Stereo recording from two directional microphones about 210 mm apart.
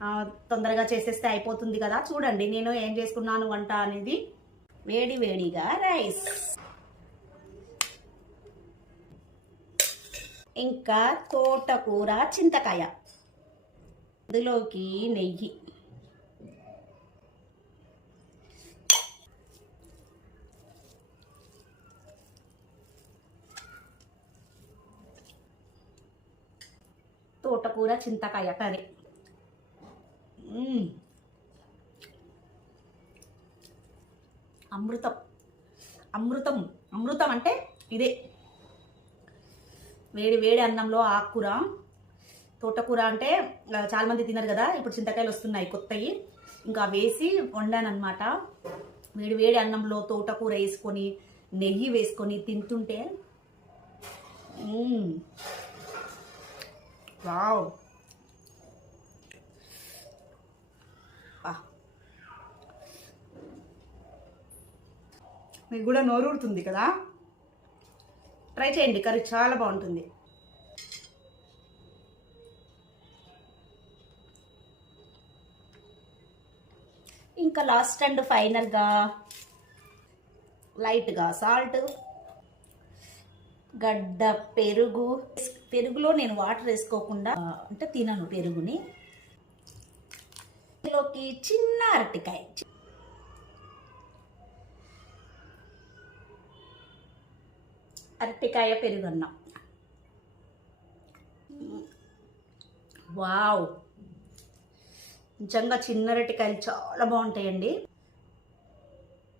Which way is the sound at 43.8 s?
10° right (ahead or behind).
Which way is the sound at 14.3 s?
35° right (ahead or behind).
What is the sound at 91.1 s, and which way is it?
Speech, 40° right (ahead or behind).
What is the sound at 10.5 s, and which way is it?
A woman's voice, 35° right (ahead or behind).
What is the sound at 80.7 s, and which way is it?
A woman's voice, 40° right (ahead or behind).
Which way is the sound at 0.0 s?
5° right (ahead or behind).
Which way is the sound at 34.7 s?
5° right (ahead or behind).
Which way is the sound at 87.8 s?
40° right (ahead or behind).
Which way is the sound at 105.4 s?
10° right (ahead or behind).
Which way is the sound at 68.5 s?
10° right (ahead or behind).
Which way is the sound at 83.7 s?
40° right (ahead or behind).